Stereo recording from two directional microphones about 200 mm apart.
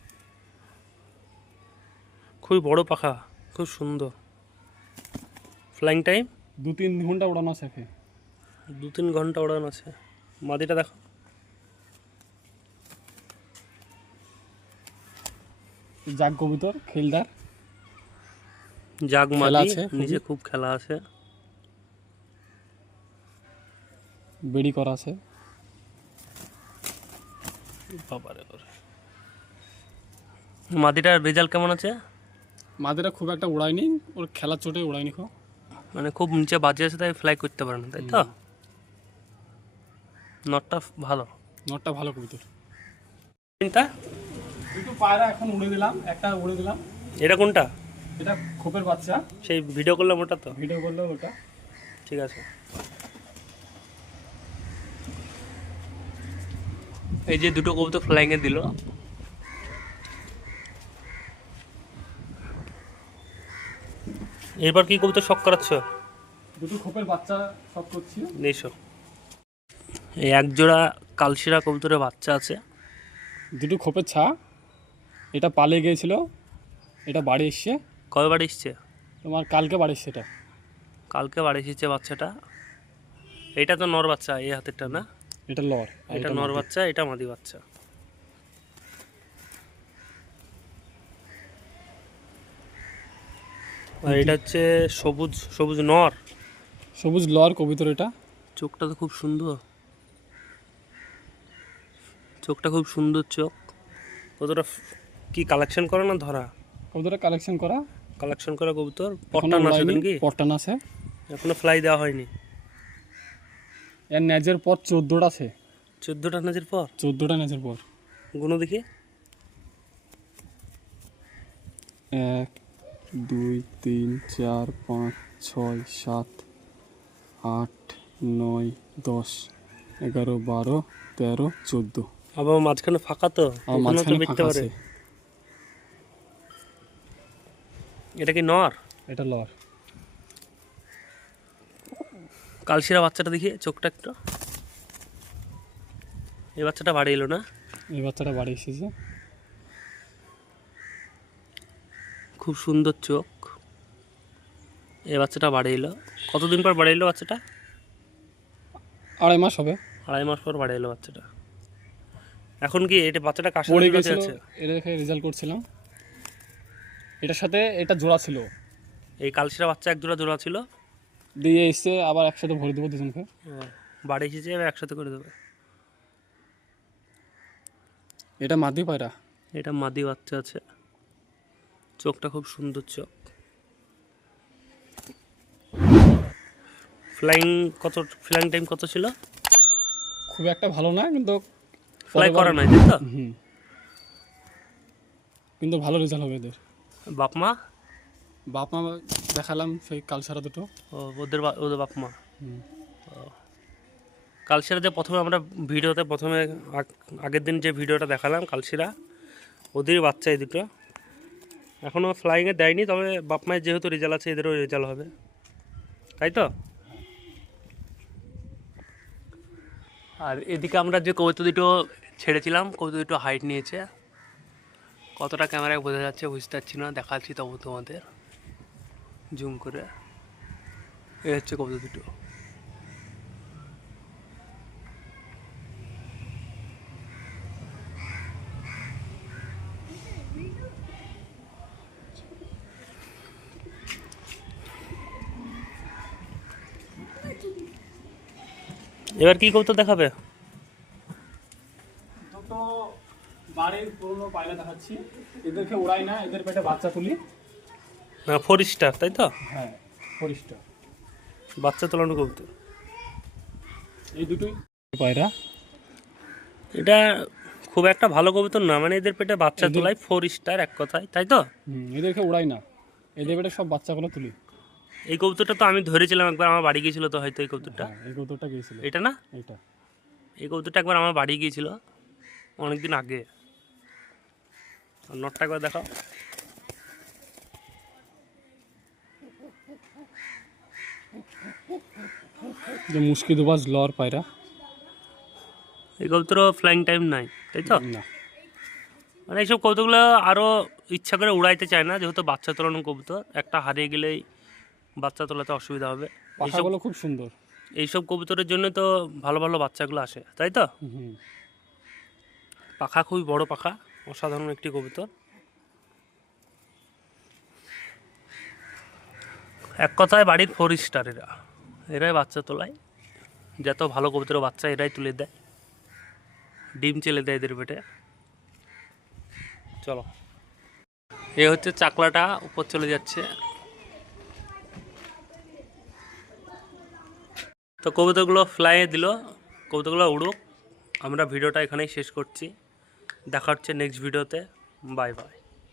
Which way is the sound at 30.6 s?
5° left (ahead or behind).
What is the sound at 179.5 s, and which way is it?
Speech, 10° left (ahead or behind).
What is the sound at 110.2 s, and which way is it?
Speech, 40° right (ahead or behind).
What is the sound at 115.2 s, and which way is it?
Speech, 50° right (ahead or behind).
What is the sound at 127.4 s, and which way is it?
Speech, 20° right (ahead or behind).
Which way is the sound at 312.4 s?
5° left (ahead or behind).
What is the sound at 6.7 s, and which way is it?
Speech, 50° right (ahead or behind).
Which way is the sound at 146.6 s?
Centre (ahead or behind).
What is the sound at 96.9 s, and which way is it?
Speech, 40° right (ahead or behind).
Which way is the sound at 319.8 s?
5° left (ahead or behind).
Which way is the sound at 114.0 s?
55° right (ahead or behind).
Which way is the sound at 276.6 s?
5° left (ahead or behind).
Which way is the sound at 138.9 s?
60° right (ahead or behind).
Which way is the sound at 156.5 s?
5° left (ahead or behind).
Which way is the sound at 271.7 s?
45° right (ahead or behind).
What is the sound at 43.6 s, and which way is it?
Speech, centre (ahead or behind).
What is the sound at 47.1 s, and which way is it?
Speech, centre (ahead or behind).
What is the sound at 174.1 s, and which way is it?
Speech, centre (ahead or behind).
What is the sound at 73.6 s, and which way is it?
Speech, 40° right (ahead or behind).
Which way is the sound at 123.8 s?
30° right (ahead or behind).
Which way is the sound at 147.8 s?
35° right (ahead or behind).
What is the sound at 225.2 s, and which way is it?
Speech, centre (ahead or behind).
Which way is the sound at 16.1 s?
40° right (ahead or behind).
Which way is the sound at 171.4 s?
35° right (ahead or behind).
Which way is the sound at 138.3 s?
5° left (ahead or behind).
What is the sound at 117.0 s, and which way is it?
Speech, 35° right (ahead or behind).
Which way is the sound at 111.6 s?
5° left (ahead or behind).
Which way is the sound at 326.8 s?
10° left (ahead or behind).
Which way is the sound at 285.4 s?
Centre (ahead or behind).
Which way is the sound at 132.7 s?
20° left (ahead or behind).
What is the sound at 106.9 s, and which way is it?
Speech, 45° right (ahead or behind).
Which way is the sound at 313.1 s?
5° left (ahead or behind).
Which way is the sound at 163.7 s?
50° right (ahead or behind).